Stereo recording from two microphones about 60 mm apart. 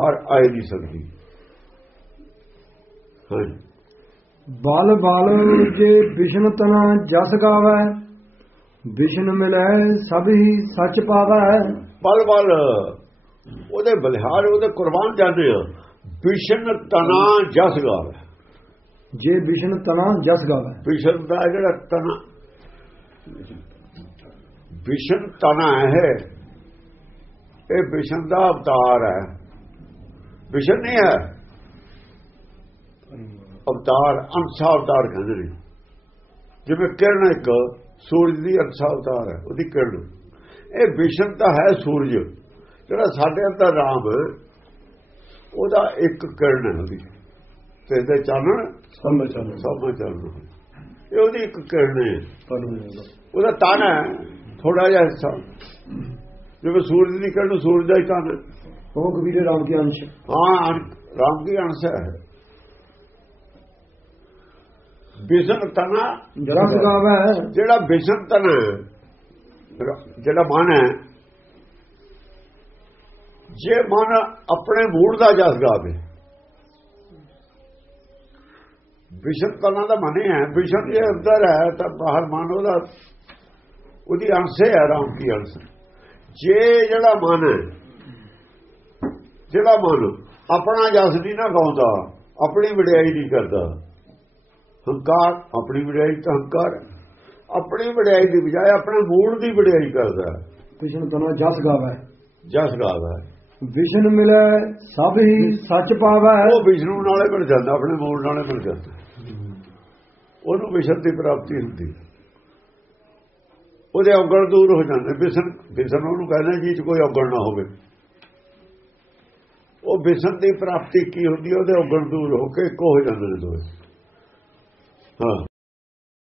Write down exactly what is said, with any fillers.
और आए नहीं सकती। हाँ बल बल जे विष्णु तना जस गावै विष्णु मिलै सब ही सच पावै। बल बल ਉਹਦੇ ਬਲਿਹਾਰ ਉਹਦੇ ਕੁਰਬਾਨ ਜਾਂਦੇ ਆ। ਵਿਸ਼ਨ ਤਨਾ ਜਸ ਗਾਵੇ ਜੇ ਵਿਸ਼ਨ ਤਨਾ ਜਸ ਗਾਵੇ ਵਿਸ਼ਨ ਦਾ ਜਿਹੜਾ ਤਨਾ ਵਿਸ਼ਨ ਤਨਾ ਹੈ ਇਹ ਵਿਸ਼ਨ ਦਾ ਅਵਤਾਰ ਹੈ। ਵਿਸ਼ਨ ਨਹੀਂ ਹੈ ਅਵਤਾਰ ਅੰਸ਼ਾ ਅਵਤਾਰ ਕਹਿੰਦੇ ਨੇ। ਜਿਵੇਂ ਕਿਰਨ ਇੱਕ ਸੂਰਜ ਦੀ ਅੰਸ਼ਾ ਅਵਤਾਰ ਹੈ ਉਹਦੀ ਕਿਰਨ। ਇਹ ਵਿਸ਼ਨ ਤਾਂ ਹੈ ਸੂਰਜ ਜਿਹੜਾ ਸਾਡੇ ਅੰਦਰ ਰਾਮ ਉਹਦਾ ਇੱਕ ਕਿਰਨ ਹੈ ਉਹਦੀ ਤੇ ਇਹਦੇ ਚਾਨਣ ਸਭ ਚਾਨਣ ਸਭ ਚਾਨਣ ਇਹ ਉਹਦੀ ਇੱਕ ਕਿਰਨ ਹੈ। ਉਹਦਾ ਤਨ ਹੈ ਥੋੜਾ ਜਿਹਾ ਹਿੱਸਾ ਜਿਵੇਂ ਸੂਰਜ ਦੀ ਕਿਰਨ ਸੂਰਜ ਦਾ ਹੀ ਤਨ ਹੈ। ਉਹ ਕਬੀਰੇ ਰਾਮ ਕੀ ਅੰਸ਼ ਹਾਂ ਰਾਮ ਕੀ ਅੰਸ਼ ਹੈ। ਵਿਸ਼ਨ ਤਨਾ ਜਿਹੜਾ ਵਿਸ਼ਨ ਤਨ ਜਿਹੜਾ ਮਨ ਹੈ ਜੇ ਮਨ ਆਪਣੇ ਮੂੜ ਦਾ ਜਸ ਗਾਵੇ ਵਿਸ਼ਨ ਤਨਾ ਦਾ ਮਨ ਹੈ। ਵਿਸ਼ਨ ਜੇ ਅੰਦਰ ਹੈ ਤਾਂ ਬਾਹਰ ਮਨ ਉਹਦਾ ਉਹਦੀ ਅੰਸ਼ ਹੈ ਰਾਮ ਕੀ ਅੰਸ਼। ਜੇ ਜਿਹੜਾ ਮਨ ਜਿਹੜਾ ਮਨ ਆਪਣਾ ਜਸ ਨਹੀਂ ਨਾ ਗਾਉਂਦਾ ਆਪਣੀ ਵਡਿਆਈ ਨਹੀਂ ਕਰਦਾ ਹੰਕਾਰ ਆਪਣੀ ਵਡਿਆਈ ਤਾਂ ਹੰਕਾਰ ਆਪਣੀ ਵਡਿਆਈ ਦੀ ਬਜਾਏ ਆਪਣੇ ਮੂੜ ਦੀ ਵਡਿਆਈ ਕਰਦਾ ਵਿਸ਼ਨ ਤਨਾ ਜਸ ਗਾਵੇ ਜਸ ਗਾਵੇ। ਵਿਸ਼ਨ ਮਿਲੇ ਸਭ ਹੀ ਸੱਚ ਪਾਵੈ ਉਹ ਵਿਸ਼ਨੂੰ ਨਾਲੇ ਮਿਲ ਜਾਂਦਾ ਆਪਣੇ ਮੂਲ ਨਾਲੇ ਮਿਲ ਜਾਂਦਾ ਉਹਨੂੰ ਵਿਸ਼ਨ ਦੀ ਪ੍ਰਾਪਤੀ ਹੁੰਦੀ ਉਹਦੇ ਔਗਣ ਦੂਰ ਹੋ ਜਾਂਦੇ। ਵਿਸ਼ਨ ਵਿਸ਼ਨ ਉਹਨੂੰ ਕਹਿੰਦੇ ਜੀ ਚ ਕੋਈ ਔਗਣ ਨਾ ਹੋਵੇ। ਉਹ ਵਿਸ਼ਨ ਦੀ ਪ੍ਰਾਪਤੀ ਕੀ ਹੁੰਦੀ ਉਹਦੇ ਔਗਣ ਦੂਰ ਹੋ ਕੇ ਇੱਕੋ ਹੋ ਜਾਂਦੇ ਨੇ ਦੋਵੇਂ। ਹਾਂ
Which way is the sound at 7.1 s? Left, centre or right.
Right.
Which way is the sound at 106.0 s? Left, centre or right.
Right.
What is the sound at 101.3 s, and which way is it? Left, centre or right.
Mantra, right.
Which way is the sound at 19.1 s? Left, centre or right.
Right.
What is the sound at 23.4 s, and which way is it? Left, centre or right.
Music, left.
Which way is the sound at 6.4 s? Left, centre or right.
Right.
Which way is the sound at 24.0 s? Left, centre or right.
Left.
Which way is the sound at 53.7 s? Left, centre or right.
Right.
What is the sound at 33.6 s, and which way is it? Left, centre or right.
A man's voice, centre.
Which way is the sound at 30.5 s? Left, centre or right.
Centre.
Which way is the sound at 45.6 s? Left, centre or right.
Centre.